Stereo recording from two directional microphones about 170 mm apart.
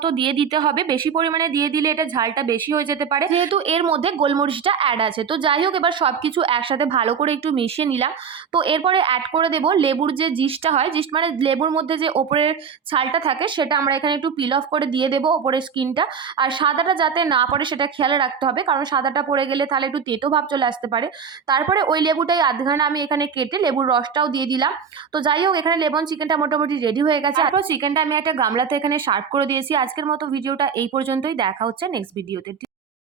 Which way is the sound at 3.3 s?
35° right (ahead or behind).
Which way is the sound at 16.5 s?
30° right (ahead or behind).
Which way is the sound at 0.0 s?
25° right (ahead or behind).